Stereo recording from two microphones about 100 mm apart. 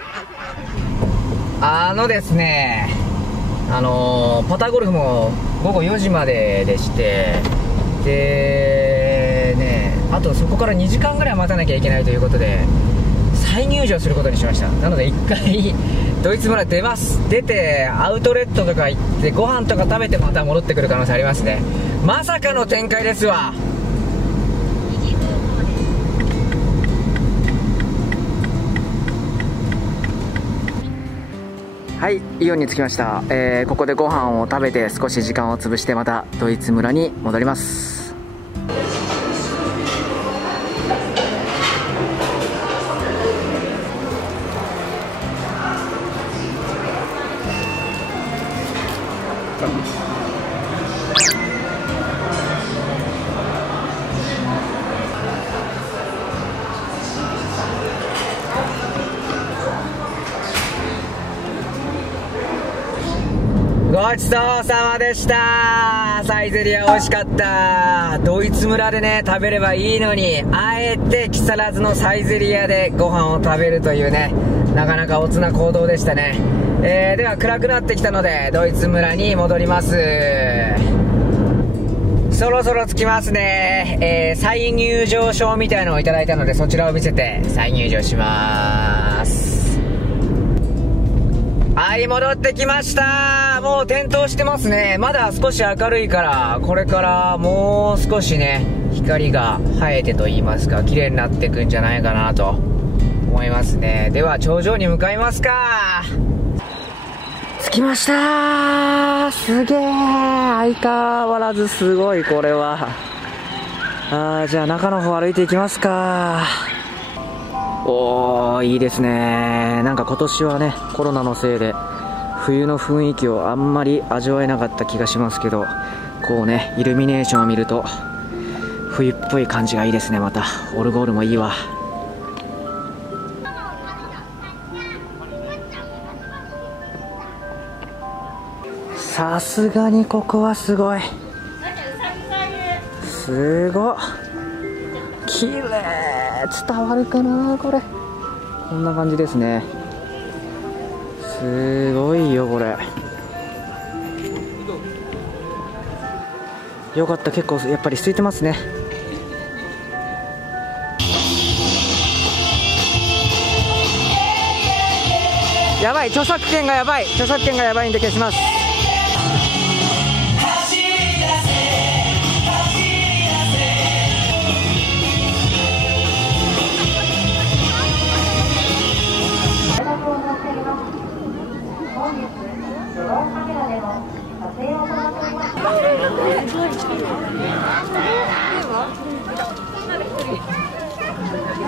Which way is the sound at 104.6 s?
40° right (ahead or behind).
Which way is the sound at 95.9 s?
65° right (ahead or behind).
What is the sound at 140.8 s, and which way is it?
Speech, 20° left (ahead or behind).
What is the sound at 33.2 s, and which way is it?
Speech, 5° left (ahead or behind).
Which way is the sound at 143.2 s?
25° left (ahead or behind).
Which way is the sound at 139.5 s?
Centre (ahead or behind).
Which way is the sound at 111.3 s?
15° left (ahead or behind).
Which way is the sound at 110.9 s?
Centre (ahead or behind).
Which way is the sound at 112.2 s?
5° left (ahead or behind).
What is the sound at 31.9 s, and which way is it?
Speech, 10° left (ahead or behind).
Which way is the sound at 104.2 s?
55° right (ahead or behind).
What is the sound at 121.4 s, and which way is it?
Speech, 15° left (ahead or behind).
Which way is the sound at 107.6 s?
5° left (ahead or behind).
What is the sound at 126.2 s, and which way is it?
Speech, centre (ahead or behind).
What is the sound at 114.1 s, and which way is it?
Speech, 15° left (ahead or behind).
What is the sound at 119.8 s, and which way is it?
Speech, 10° left (ahead or behind).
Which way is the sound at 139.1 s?
15° left (ahead or behind).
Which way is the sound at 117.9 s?
5° left (ahead or behind).